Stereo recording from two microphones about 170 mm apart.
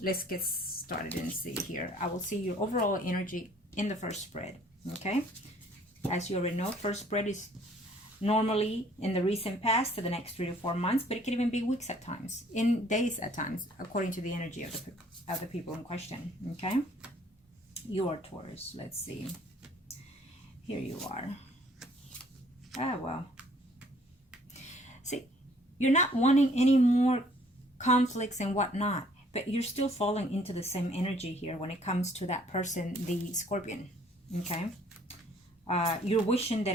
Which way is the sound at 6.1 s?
40° left (ahead or behind).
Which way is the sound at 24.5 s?
45° left (ahead or behind).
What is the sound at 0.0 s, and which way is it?
Speech, 60° left (ahead or behind).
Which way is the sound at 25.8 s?
45° left (ahead or behind).